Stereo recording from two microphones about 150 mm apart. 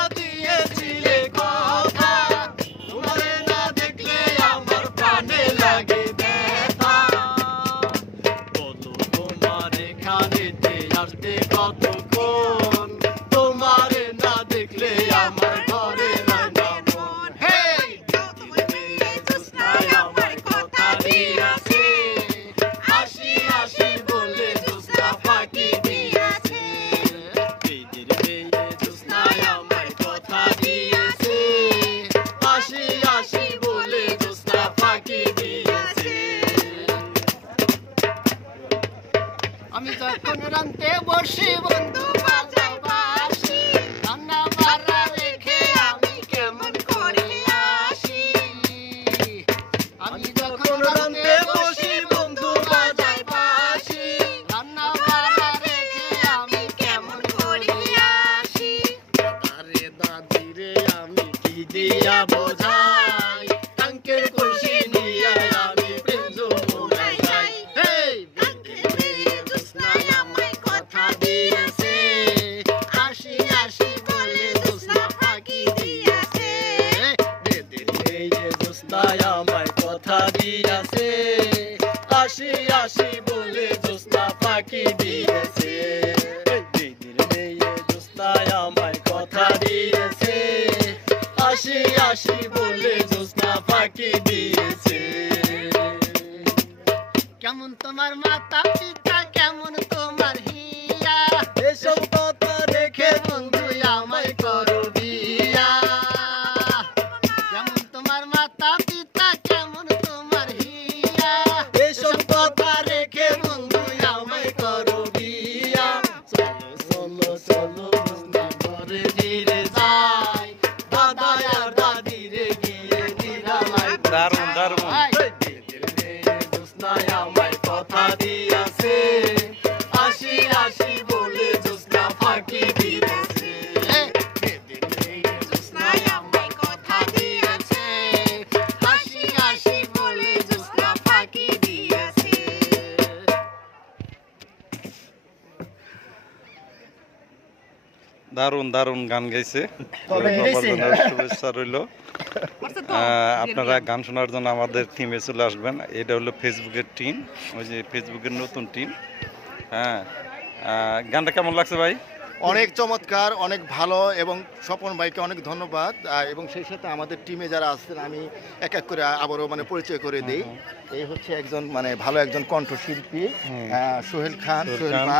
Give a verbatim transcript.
দিয়েছিলে কথা, তোমারে না দেখলে আমার প্রাণে লাগে ব্যথা। বলো তোমার এখানেতে আসতে কতক্ষণ, তোমারে না দেখলে আমার ঘরে লাগে না মন। হেই আমার কথা দিয়েছে, আসি আসি বলে জোছনা ফাঁকি দিয়েছে। ঈদের মেয়ে জোছনায় আমার কথা দিয়েছে, আসি আসি বলে জোছনা ফাঁকি দিয়েছে। আমি যখন রান্তে বসি বন্ধু বাজাও বাঁশি, রান্না বাড়া রেখে আমি কেমন করে আসি। আমি যখন রান্তে বসি বন্ধু বাজাই বাঁশি, রান্না বাড়া রেখে আমি কেমন করে আসি। দাদারে দাদিরে আমি কি দিয়া বোঝাই, টাঙ্কের কলসি নিয়ে আমি প্রেম যমুনায় যাই। হেই জোছনায় আমায় কথা দিয়েছে, আসি আসি বলে জোছনা ফাঁকি দিয়েছে। বেদের মেয়ে জোছনায় আমায় কথা দিয়েছে, আসি আসি বলে জোছনা ফাঁকি দিয়েছে। বেদের মেয়ে জোছনায় আমায় কথা দিয়েছে, আসি আসি বলে জোছনা ফাঁকি দিয়েছে। কেমন তোমার মাতা পিতা, কেমন তোমার হিয়া, এসব কথা রেখে বন্ধু আমায় করো বিয়া। কেমন তোমার মাতা পিতা, কেমন তোমার হিয়া, এসব কথা রেখে বন্ধু আমায় করো বিয়া। চলো চলো চলো জোছনা ঘরে ধীরে যাই, দাদা আর দাদিরে গিয়ে নিরালায় দারুণ দারুণ। জোছনায় আমায় কথা দিয়েছে, আসি আসি বলে জোছনা ফাঁকি দিয়েছে। জোছনায় আমায় কথা দিয়েছে, আসি আসি বলে জোছনা ফাঁকি দিয়েছে। দারুণ দারুণ গান গাইছে, শুভেচ্ছা রইল। আপনারা গান শোনার জন্য আমাদের টিমে চলে আসবেন। এটা হলো ফেসবুকের টিম, ওই যে ফেসবুকের নতুন টিম। হ্যাঁ, গানটা কেমন লাগছে ভাই? অনেক চমৎকার, অনেক ভালো, এবং স্বপন ভাইকে অনেক ধন্যবাদ। এবং সেই সাথে আমাদের টিমে যারা আছেন আমি এক এক করে আবারও মানে পরিচয় করে দিই। এই হচ্ছে একজন মানে ভালো একজন কণ্ঠশিল্পী সোহেল খান।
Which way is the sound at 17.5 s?
30° left (ahead or behind).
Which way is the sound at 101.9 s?
40° left (ahead or behind).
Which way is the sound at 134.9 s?
45° left (ahead or behind).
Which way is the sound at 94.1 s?
50° left (ahead or behind).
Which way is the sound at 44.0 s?
35° left (ahead or behind).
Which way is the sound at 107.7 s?
60° left (ahead or behind).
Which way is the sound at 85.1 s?
Centre (ahead or behind).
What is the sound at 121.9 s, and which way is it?
Music, 45° left (ahead or behind).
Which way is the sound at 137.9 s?
30° left (ahead or behind).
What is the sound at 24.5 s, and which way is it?
Music, 50° left (ahead or behind).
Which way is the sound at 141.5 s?
60° left (ahead or behind).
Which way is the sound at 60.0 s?
20° left (ahead or behind).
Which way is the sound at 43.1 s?
35° left (ahead or behind).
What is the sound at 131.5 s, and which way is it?
Music, 40° left (ahead or behind).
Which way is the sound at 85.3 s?
20° left (ahead or behind).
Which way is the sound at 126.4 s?
40° left (ahead or behind).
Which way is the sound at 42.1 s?
15° left (ahead or behind).